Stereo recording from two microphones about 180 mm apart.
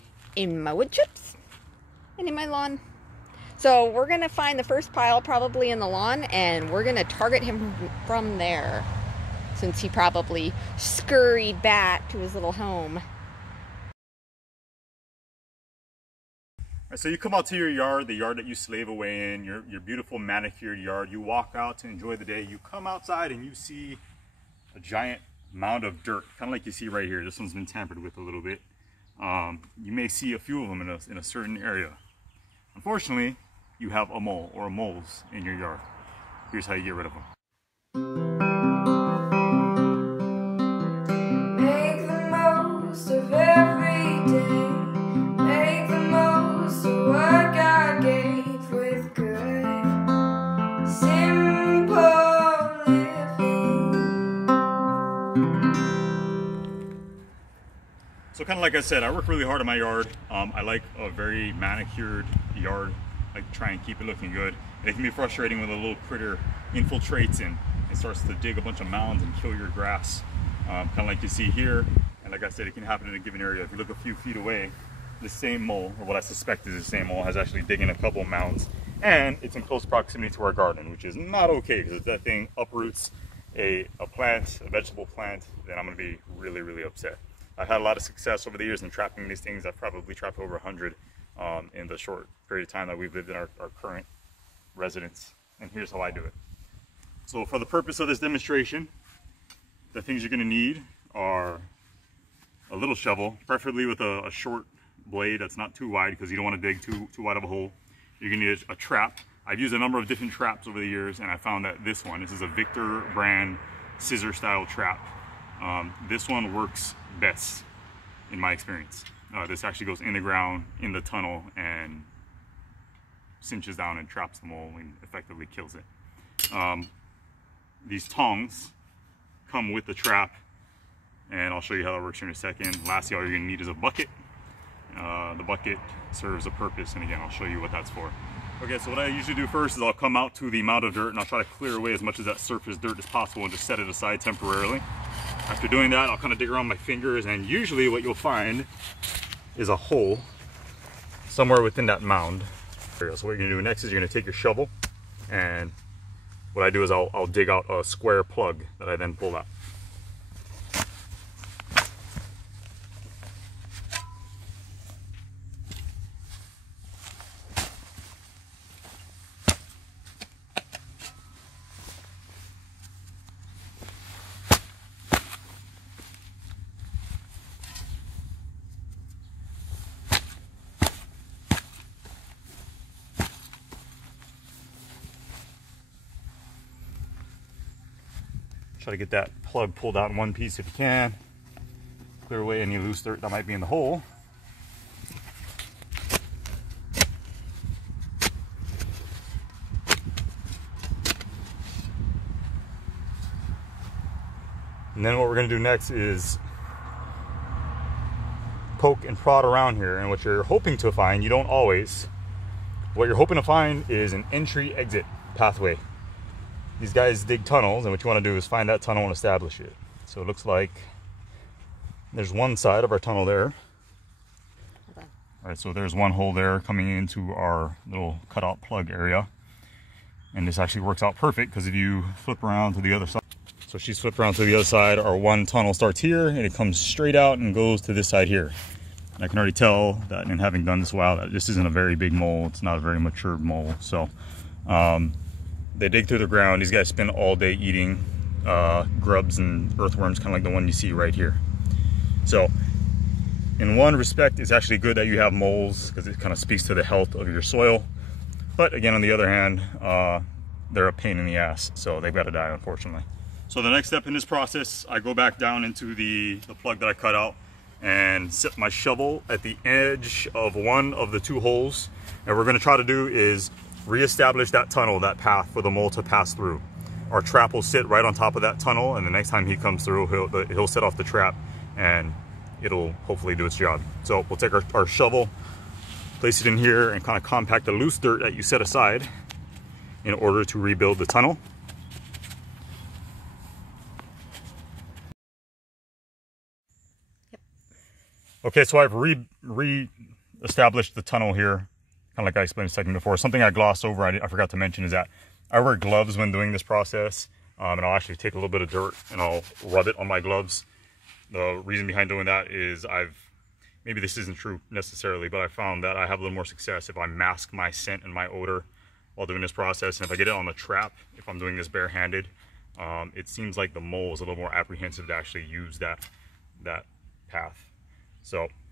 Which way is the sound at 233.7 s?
10° right (ahead or behind).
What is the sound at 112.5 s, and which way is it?
Speech, 55° right (ahead or behind).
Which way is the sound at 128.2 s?
Centre (ahead or behind).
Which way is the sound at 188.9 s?
5° right (ahead or behind).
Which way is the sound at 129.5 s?
Centre (ahead or behind).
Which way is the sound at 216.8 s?
20° left (ahead or behind).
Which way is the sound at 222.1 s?
15° left (ahead or behind).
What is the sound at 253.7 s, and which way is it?
Speech, 10° left (ahead or behind).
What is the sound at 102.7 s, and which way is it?
Speech, 5° left (ahead or behind).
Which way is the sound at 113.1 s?
5° right (ahead or behind).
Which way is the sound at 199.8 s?
10° left (ahead or behind).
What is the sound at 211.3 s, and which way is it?
Speech, 10° left (ahead or behind).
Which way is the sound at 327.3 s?
5° right (ahead or behind).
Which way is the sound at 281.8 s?
15° left (ahead or behind).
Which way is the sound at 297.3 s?
5° left (ahead or behind).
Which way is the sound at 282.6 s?
20° left (ahead or behind).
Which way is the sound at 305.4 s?
10° right (ahead or behind).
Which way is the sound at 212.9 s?
5° left (ahead or behind).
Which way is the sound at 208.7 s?
20° left (ahead or behind).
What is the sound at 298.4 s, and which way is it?
Speech, centre (ahead or behind).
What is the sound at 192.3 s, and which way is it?
Speech, 25° left (ahead or behind).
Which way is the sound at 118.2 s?
5° right (ahead or behind).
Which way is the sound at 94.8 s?
Centre (ahead or behind).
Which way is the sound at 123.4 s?
5° left (ahead or behind).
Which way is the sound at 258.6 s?
10° left (ahead or behind).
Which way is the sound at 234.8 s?
5° right (ahead or behind).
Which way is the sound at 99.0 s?
5° left (ahead or behind).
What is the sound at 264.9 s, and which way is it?
Speech, 5° right (ahead or behind).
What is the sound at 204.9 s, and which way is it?
Speech, 10° left (ahead or behind).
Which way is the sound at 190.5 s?
25° left (ahead or behind).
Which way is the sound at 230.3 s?
10° left (ahead or behind).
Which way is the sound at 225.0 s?
10° left (ahead or behind).